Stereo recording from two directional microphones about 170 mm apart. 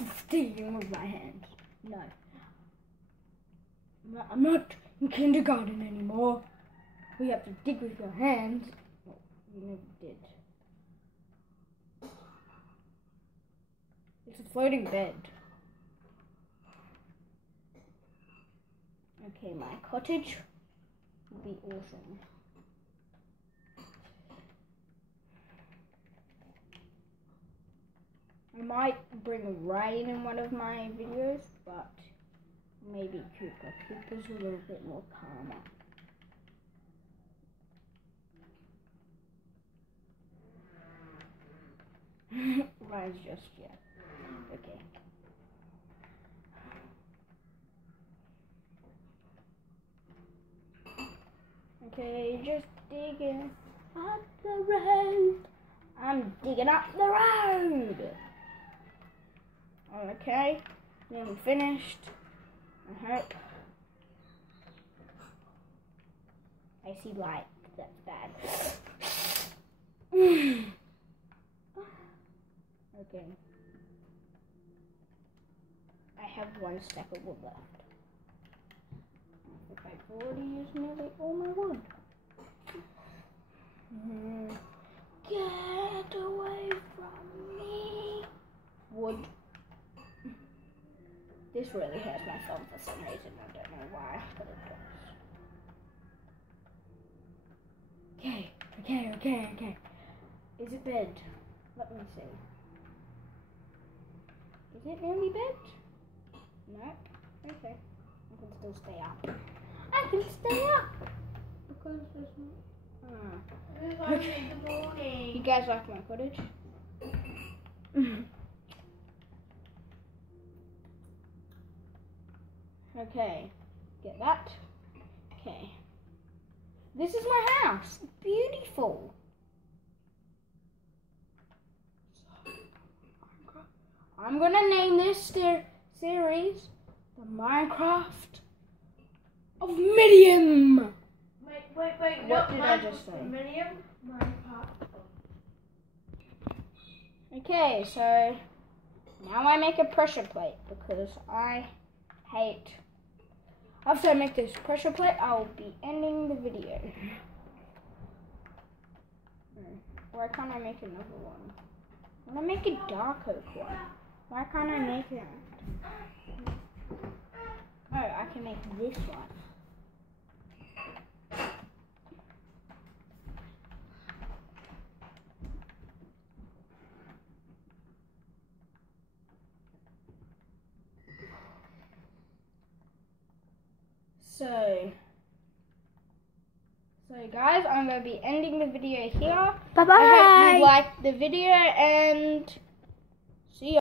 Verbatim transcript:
stealing with my hands. No. I'm not in kindergarten anymore. We have to dig with your hands. Oh, you never did. It's a floating bed. Okay, my cottage will be awesome. I might bring Ryan in one of my videos, but maybe Cooper. Cooper's a little bit more calmer. Ryan's just, yeah. Okay. Okay, just digging up the road. I'm digging up the road. Okay, nearly finished. I hope. I see light. That's bad. Okay. I have one stack of wood left. I think I've already used nearly all my wood. Mm. Get away from me. Wood. This really hurts my thumb for some reason. I don't know why, but it does. Okay, okay, okay, okay. Is it bed? Let me see. Is it nearly bed? No. Okay. I can still stay up. I can stay up because there's no. Ah. Okay. Good morning. You guys like my cottage? Okay, get that. Okay. This is my house. Beautiful. I'm gonna name this series the Minecraft of Medium. Wait, wait, wait. What did I just say? Medium? Minecraft. Okay, so now I make a pressure plate because I hate. After I make this pressure plate, I'll be ending the video. Why can't I make another one? I want to make a dark oak one. Why can't I make that? Oh, I can make this one. So, so guys, I'm going to be ending the video here. Bye bye. I hope you liked the video and see you.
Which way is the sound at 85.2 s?
45° right (ahead or behind).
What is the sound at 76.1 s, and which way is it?
A woman's voice, 45° right (ahead or behind).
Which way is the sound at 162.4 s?
35° right (ahead or behind).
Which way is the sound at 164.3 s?
45° right (ahead or behind).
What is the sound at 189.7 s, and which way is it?
Speech, 15° left (ahead or behind).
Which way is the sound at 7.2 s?
45° right (ahead or behind).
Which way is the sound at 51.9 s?
45° right (ahead or behind).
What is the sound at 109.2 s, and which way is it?
A child's voice, 40° right (ahead or behind).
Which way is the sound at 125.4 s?
40° right (ahead or behind).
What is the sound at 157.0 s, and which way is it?
A woman's voice, 50° right (ahead or behind).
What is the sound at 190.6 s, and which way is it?
Speech, 35° right (ahead or behind).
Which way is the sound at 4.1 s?
45° right (ahead or behind).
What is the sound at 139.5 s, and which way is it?
Speech, 40° right (ahead or behind).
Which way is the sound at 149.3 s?
35° right (ahead or behind).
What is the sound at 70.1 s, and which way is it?
Gasp, 40° right (ahead or behind).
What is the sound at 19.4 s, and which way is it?
Speech, 45° right (ahead or behind).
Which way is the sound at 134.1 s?
40° right (ahead or behind).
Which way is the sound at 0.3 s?
45° right (ahead or behind).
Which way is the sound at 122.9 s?
40° right (ahead or behind).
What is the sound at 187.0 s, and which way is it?
A woman's voice, 40° right (ahead or behind).